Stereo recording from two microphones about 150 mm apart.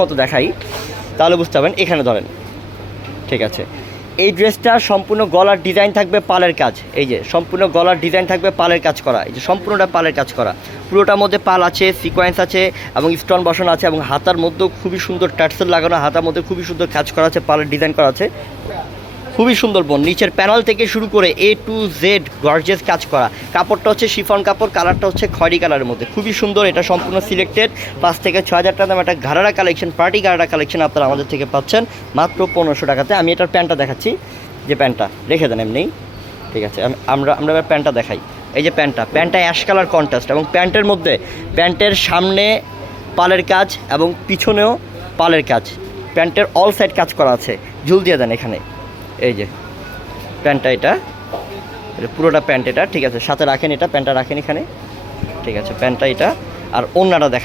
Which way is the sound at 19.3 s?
Centre (ahead or behind).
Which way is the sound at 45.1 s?
5° left (ahead or behind).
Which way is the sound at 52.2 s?
Centre (ahead or behind).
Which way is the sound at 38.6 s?
Centre (ahead or behind).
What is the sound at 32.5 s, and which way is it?
Speech, 15° left (ahead or behind).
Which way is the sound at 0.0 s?
15° left (ahead or behind).